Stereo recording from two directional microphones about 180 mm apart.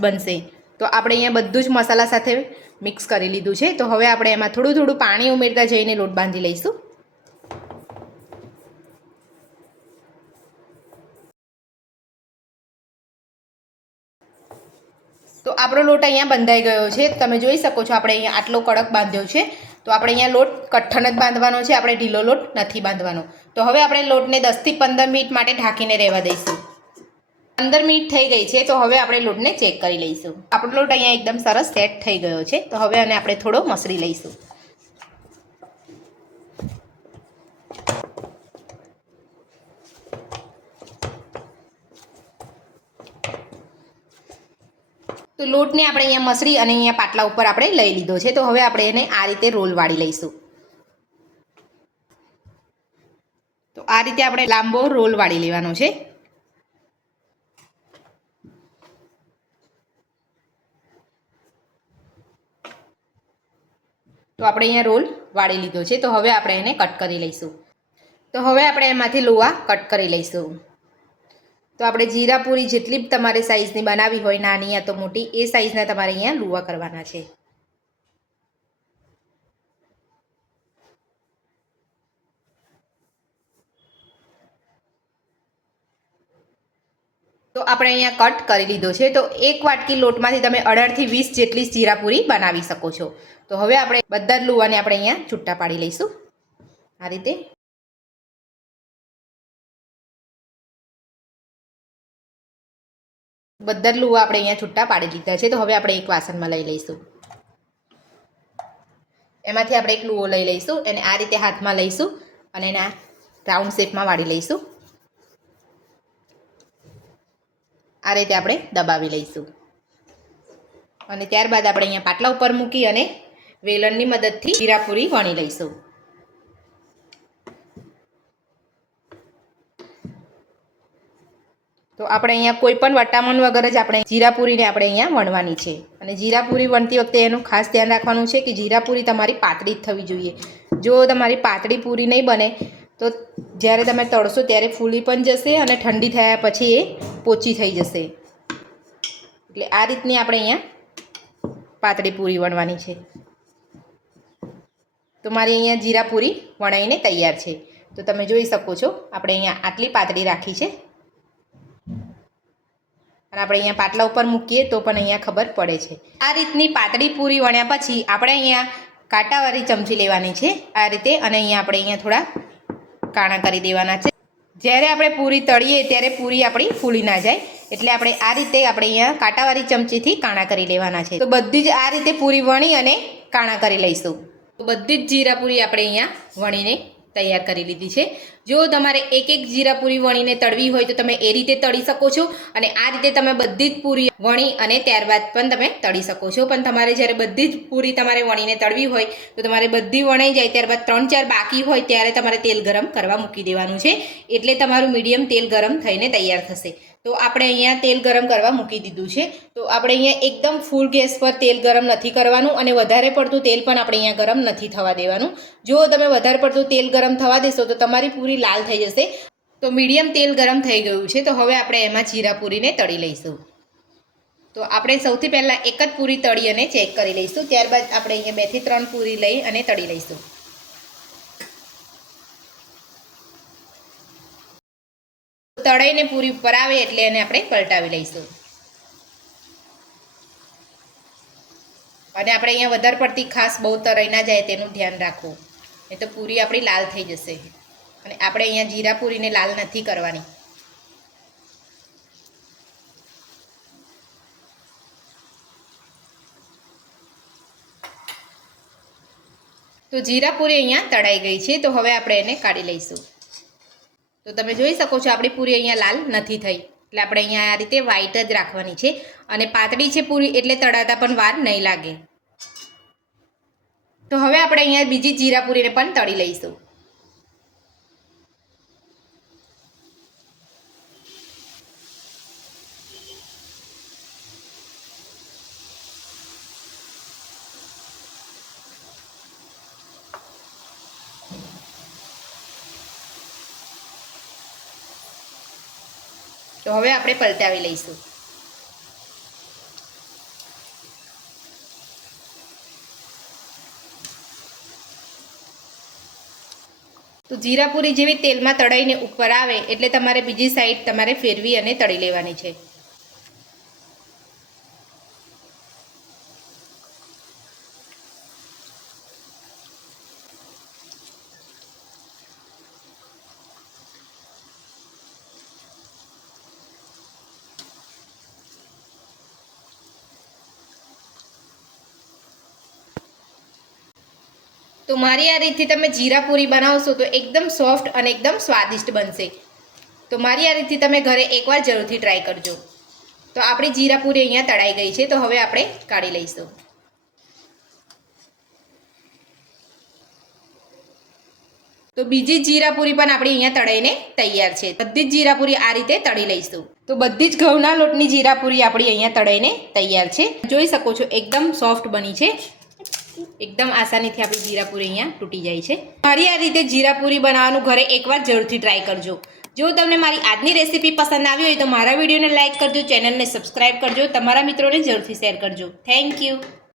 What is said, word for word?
બનશે। તો આપણે અહીંયા બધું જ મસાલા સાથે મિક્સ કરી લીધું છે। તો હવે આપણે એમાં થોડું થોડું પાણી ઉમેરતા જઈને લોટ બાંધી લઈશું। તો આપણો લોટ અહીંયા બંધાઈ ગયો છે। તમે જોઈ શકો છો આપણે અહીંયા આટલો કડક બાંધ્યો છે। તો આપણે અહીંયા લોટ કઠણ જ બાંધવાનો છે, આપણે ઢીલો લોટ નથી બાંધવાનો। તો હવે આપણે લોટને દસથી પંદર મિનિટ માટે ઢાંકીને રહેવા દઈશું। પંદર મિનિટ થઈ ગઈ છે। તો હવે આપણે લોટને ચેક કરી લઈશું। આપણો લોટ અહીંયા એકદમ સરસ સેટ થઈ ગયો છે। તો હવે આને આપણે થોડો મસળી લઈશું। તો લોટને આપણે અહીંયા મસળી અને અહીંયા પાટલા ઉપર આપણે લઈ લીધો છે। તો હવે આપણે એને આ રીતે રોલ વાળી લઈશું। તો આ રીતે આપણે લાંબો રોલ વાળી લેવાનો છે। તો આપણે અહીંયા રોલ વાળી લીધો છે। તો હવે આપણે એને કટ કરી લઈશું। તો હવે આપણે એમાંથી લોવા કટ કરી લઈશું। તો આપણે જીરા પૂરી જેટલી તમારે સાઈઝની બનાવી હોય, નાની યા તો મોટી, એ સાઈઝના તમારે અહીંયા લુવા કરવાના છે। તો આપણે અહીંયા કટ કરી લીધો છે। તો એક વાટકી લોટમાંથી તમે અઢારથી વીસ જેટલી જીરા પૂરી બનાવી શકો છો। તો હવે આપણે બધા જ લુવાને આપણે અહીંયા છૂટા પાડી લઈશું આ રીતે। બધા જ લુવા આપણે અહીંયા છૂટા પાડી લીધા છે। તો હવે આપણે એક વાસણમાં લઈ લઈશું। એમાંથી આપણે એક લુવો લઈ લઈશું, એને આ રીતે હાથમાં લઈશું અને એના રાઉન્ડ શેપમાં વાળી લઈશું। આ રીતે આપણે દબાવી લઈશું અને ત્યારબાદ આપણે અહીંયા પાટલા ઉપર મૂકી અને વેલણની મદદથી જીરા પૂરી વણી લઈશું। તો આપણે અહીંયા કોઈ પણ વટામણ વગર જ આપણે જીરા પૂરીને આપણે અહીંયા વણવાની છે। અને જીરા પૂરી વણતી વખતે એનું ખાસ ધ્યાન રાખવાનું છે કે જીરા પૂરી તમારી પાતળી જ થવી જોઈએ। જો તમારી પાતળી પૂરી નહીં બને તો જ્યારે તમે તળશો ત્યારે ફૂલી પણ જશે અને ઠંડી થયા પછી એ પોચી થઈ જશે। એટલે આ રીતની આપણે અહીંયા પાતળી પૂરી વણવાની છે। તો મારી અહીંયા જીરા પૂરી વણાઈને તૈયાર છે। તો તમે જોઈ શકો છો આપણે અહીંયા આટલી પાતળી રાખી છે અને આપણે અહીંયા પાટલા ઉપર મૂકીએ તો પણ અહીંયા ખબર પડે છે। આ રીતની પાતળી પૂરી વણ્યા પછી આપણે અહીંયા કાંટાવાળી ચમચી લેવાની છે આ રીતે, અને અહીંયા આપણે અહીંયા થોડા કાણા કરી દેવાના છે। જ્યારે આપણે પૂરી તળીએ ત્યારે પૂરી આપણી ફૂલી ના જાય, એટલે આપણે આ રીતે આપણે અહીંયા કાંટાવાળી ચમચીથી કાણા કરી લેવાના છે। તો બધી જ આ રીતે પૂરી વણી અને કાણા કરી લઈશું। તો બધી જ જીરા પૂરી આપણે અહીંયા વણીને તૈયાર કરી લીધી છે। જો તમારે એક એક જીરા પૂરી વણીને તળવી હોય તો તમે એ રીતે તળી શકો છો, અને આ રીતે તમે બધી જ પૂરી વણી અને ત્યારબાદ પણ તમે તળી શકો છો। પણ તમારે જ્યારે બધી જ પૂરી તમારે વણીને તળવી હોય તો તમારે બધી વણાઈ જાય ત્યારબાદ ત્રણ ચાર બાકી હોય ત્યારે તમારે તેલ ગરમ કરવા મૂકી દેવાનું છે, એટલે તમારું મીડિયમ તેલ ગરમ થઈને તૈયાર થશે। તો આપણે અહીંયા તેલ ગરમ કરવા મૂકી દીધું છે। તો આપણે અહીંયા એકદમ ફૂલ ગેસ પર તેલ ગરમ નથી કરવાનું અને વધારે પડતું તેલ પણ આપણે અહીંયા ગરમ નથી થવા દેવાનું। જો તમે વધારે પડતું તેલ ગરમ થવા દેશો તો તમારી પૂરી લાલ થઈ જશે। તો મીડિયમ તેલ ગરમ થઈ ગયું છે। તો હવે આપણે એમાં જીરા પૂરીને તળી લઈશું। તો આપણે સૌથી પહેલાં એક જ પૂરી તળી અને ચેક કરી લઈશું, ત્યારબાદ આપણે અહીંયા બેથી ત્રણ પૂરી લઈ અને તળી લઈશું। તળાઈને પૂરી ઉપર આવે એટલે એને આપણે પલટાવી લઈશું અને આપણે અહીંયા વધારે પડતી ખાસ બહુ તળાઈ ના જાય તેનું ધ્યાન રાખવું, નહીં તો પૂરી આપણી લાલ થઈ જશે। અને આપણે અહીંયા જીરા પૂરીને લાલ નથી કરવાની। તો જીરા પૂરી અહીંયા તળાઈ ગઈ છે। તો હવે આપણે એને કાઢી લઈશું। તો તમે જોઈ શકો છો આપણી પૂરી અહીંયા લાલ નથી થઈ, એટલે આપણે અહીંયા આ રીતે વ્હાઈટ જ રાખવાની છે અને પાતળી છે પૂરી એટલે તળાતા પણ વાર નહીં લાગે। તો હવે આપણે અહીંયા બીજી જીરા પૂરીને પણ તળી લઈશું। તો હવે આપણે પલટાવી લઈશું। તો જીરા પૂરી જેવી તેલમાં તળાઈને ઉપર આવે એટલે તમારે બીજી સાઈડ તમારે ફેરવી અને તળી લેવાની છે। તો મારી આ રીતથી તમે જીરા પૂરી બનાવશો તો એકદમ સોફ્ટ અને એકદમ સ્વાદિષ્ટ બનશે। તો મારી આ રીતથી તમે ઘરે એકવાર જરૂરથી ટ્રાય કરજો। તો આપણી જીરા પૂરી અહીંયા તળાઈ ગઈ છે। તો હવે આપણે કાઢી લઈશું। તો બીજી જીરા પૂરી પણ આપણી અહીંયા તળાઈને તૈયાર છે। બધી જ જીરા પૂરી આ રીતે તળી લઈશું। તો બધી જ ઘઉંના લોટની જીરા પૂરી આપણી અહીંયા તળાઈને તૈયાર છે। જોઈ શકો છો એકદમ સોફ્ટ બની છે, એકદમ આસાનીથી આપણી જીરા પૂરી અહીંયા તૂટી જાય છે। મારી આ રીતે જીરા પૂરી બનાવવાનું ઘરે એકવાર જરૂરથી ટ્રાય કરજો। જો તમને મારી આજની રેસીપી પસંદ આવી હોય તો મારા વિડીયોને લાઇક કરજો, ચેનલને સબસ્ક્રાઈબ કરજો, તમારા મિત્રોને જરૂરથી શેર કરજો। Thank you.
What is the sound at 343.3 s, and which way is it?
A woman's voice, 55° right (ahead or behind).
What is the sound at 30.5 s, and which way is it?
A woman's voice, 10° right (ahead or behind).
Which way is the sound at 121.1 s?
30° right (ahead or behind).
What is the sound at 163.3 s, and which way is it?
A woman's voice, 15° right (ahead or behind).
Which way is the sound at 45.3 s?
20° right (ahead or behind).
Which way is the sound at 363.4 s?
35° right (ahead or behind).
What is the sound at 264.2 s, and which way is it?
A woman's voice, 55° right (ahead or behind).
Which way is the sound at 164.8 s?
20° right (ahead or behind).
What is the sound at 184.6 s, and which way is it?
A woman's voice, 55° right (ahead or behind).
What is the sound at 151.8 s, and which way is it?
A woman's voice, 15° right (ahead or behind).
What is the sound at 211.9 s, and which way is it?
A woman's voice, 35° right (ahead or behind).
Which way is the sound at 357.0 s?
25° right (ahead or behind).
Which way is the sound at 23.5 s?
30° right (ahead or behind).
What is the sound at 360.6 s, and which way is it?
A woman's voice, 35° right (ahead or behind).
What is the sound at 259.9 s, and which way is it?
A woman's voice, 55° right (ahead or behind).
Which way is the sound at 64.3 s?
25° right (ahead or behind).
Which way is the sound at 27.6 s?
20° right (ahead or behind).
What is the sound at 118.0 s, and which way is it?
A woman's voice, 20° right (ahead or behind).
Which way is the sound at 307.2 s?
50° right (ahead or behind).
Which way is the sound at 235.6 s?
55° right (ahead or behind).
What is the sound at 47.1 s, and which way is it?
A woman's voice, 20° right (ahead or behind).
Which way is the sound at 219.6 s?
50° right (ahead or behind).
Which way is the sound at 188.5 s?
55° right (ahead or behind).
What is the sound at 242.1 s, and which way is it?
A woman's voice, 55° right (ahead or behind).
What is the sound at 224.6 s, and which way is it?
A woman's voice, 50° right (ahead or behind).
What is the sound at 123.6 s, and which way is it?
A woman's voice, 50° right (ahead or behind).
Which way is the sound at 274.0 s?
55° right (ahead or behind).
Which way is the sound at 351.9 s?
55° right (ahead or behind).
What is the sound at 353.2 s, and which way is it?
A woman's voice, 55° right (ahead or behind).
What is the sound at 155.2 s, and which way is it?
A woman's voice, 20° right (ahead or behind).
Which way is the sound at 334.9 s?
50° right (ahead or behind).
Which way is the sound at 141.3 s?
15° right (ahead or behind).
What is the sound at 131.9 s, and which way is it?
A woman's voice, 20° right (ahead or behind).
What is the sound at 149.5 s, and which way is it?
A woman's voice, 25° right (ahead or behind).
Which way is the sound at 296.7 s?
55° right (ahead or behind).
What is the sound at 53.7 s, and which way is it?
Speech, 5° right (ahead or behind).